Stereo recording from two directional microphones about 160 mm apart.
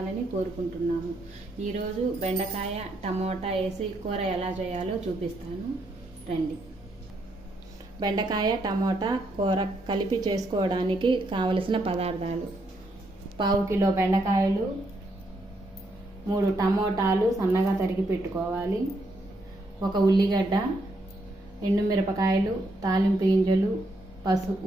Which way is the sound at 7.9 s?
25° right (ahead or behind).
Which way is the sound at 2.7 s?
40° right (ahead or behind).